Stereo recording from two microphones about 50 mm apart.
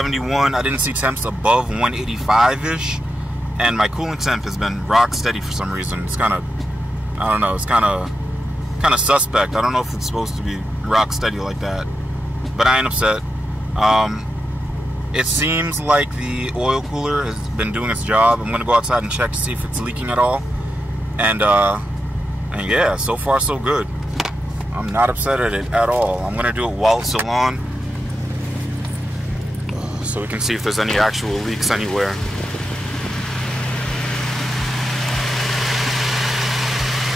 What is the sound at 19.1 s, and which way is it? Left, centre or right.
Speech, right.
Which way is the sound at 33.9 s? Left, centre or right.
Centre.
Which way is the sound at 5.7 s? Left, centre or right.
Right.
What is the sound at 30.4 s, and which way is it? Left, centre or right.
Speech, centre.